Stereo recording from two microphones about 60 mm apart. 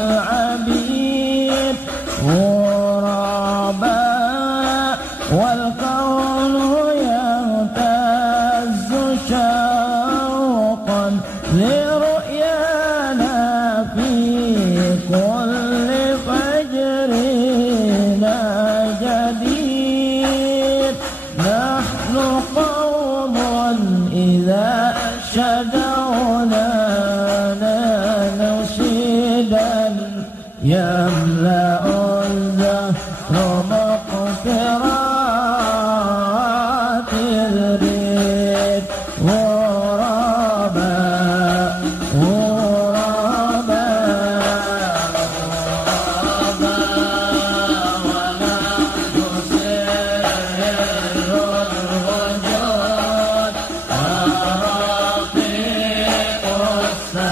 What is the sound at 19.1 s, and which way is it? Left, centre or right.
Music, left.